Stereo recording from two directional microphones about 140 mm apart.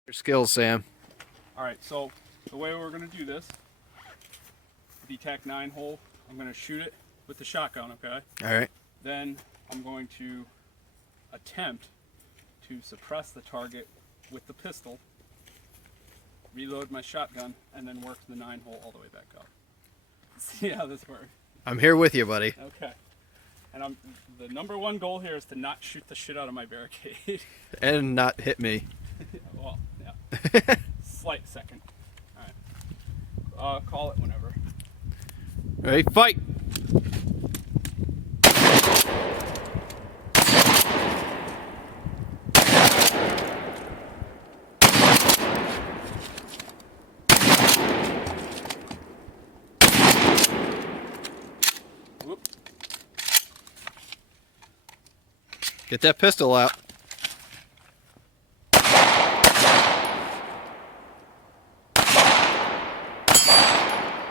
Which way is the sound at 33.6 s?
30° right (ahead or behind).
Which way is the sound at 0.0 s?
15° left (ahead or behind).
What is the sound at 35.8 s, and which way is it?
Speech, 15° left (ahead or behind).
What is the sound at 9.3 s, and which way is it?
Speech, 65° right (ahead or behind).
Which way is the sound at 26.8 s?
60° right (ahead or behind).